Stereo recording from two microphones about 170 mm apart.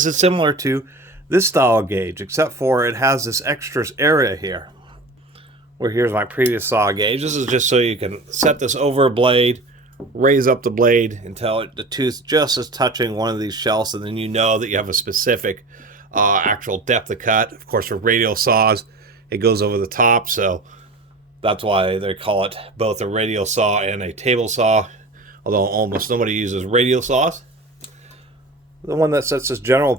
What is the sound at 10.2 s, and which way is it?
Speech, 55° right (ahead or behind).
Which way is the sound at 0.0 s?
45° right (ahead or behind).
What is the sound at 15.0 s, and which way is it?
Speech, 55° right (ahead or behind).